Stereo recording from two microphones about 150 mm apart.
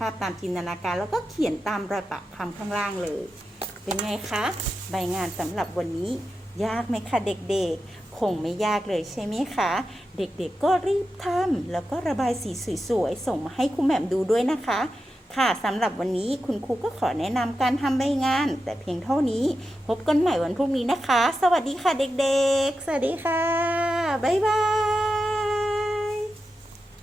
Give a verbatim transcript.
ภาพตามจินตนาการแล้วก็เขียนตามรอยปะคำข้างล่างเลยเป็นไงคะใบงานสำหรับวันนี้ยากไหมคะเด็กๆคงไม่ยากเลยใช่ไหมคะเด็กๆก็รีบทำแล้วก็ระบายสีสวยๆส่งมาให้ครูแหม่มดูด้วยนะคะค่ะสำหรับวันนี้คุณครูก็ขอแนะนำการทำใบงานแต่เพียงเท่านี้พบกันใหม่วันพรุ่งนี้นะคะสวัสดีค่ะเด็กๆสวัสดีค่ะบ๊ายบาย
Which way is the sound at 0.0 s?
Centre (ahead or behind).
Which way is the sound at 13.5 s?
Centre (ahead or behind).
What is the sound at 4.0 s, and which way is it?
A woman's voice, centre (ahead or behind).